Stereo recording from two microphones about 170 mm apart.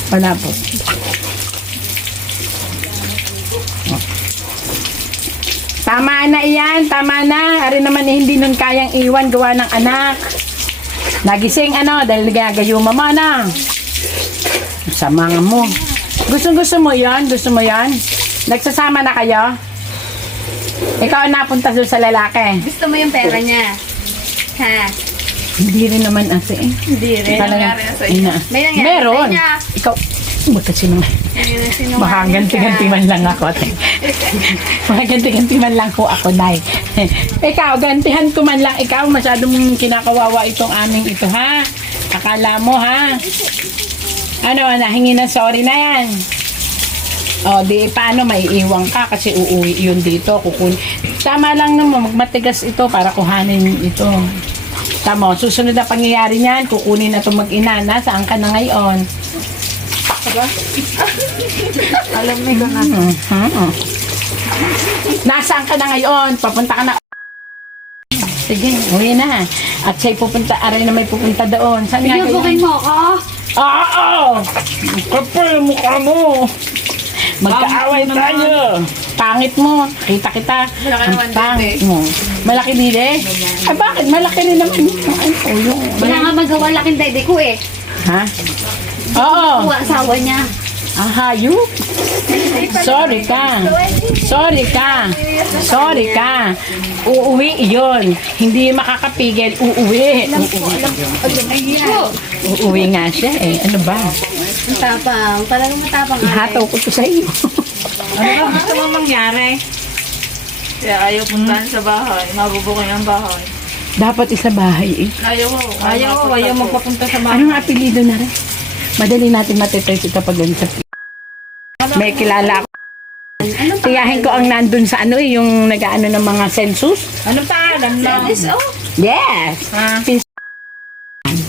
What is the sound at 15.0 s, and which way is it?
Speech, 15° right (ahead or behind).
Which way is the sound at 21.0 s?
15° right (ahead or behind).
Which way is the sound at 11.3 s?
15° right (ahead or behind).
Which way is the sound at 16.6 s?
15° right (ahead or behind).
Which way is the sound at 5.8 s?
10° right (ahead or behind).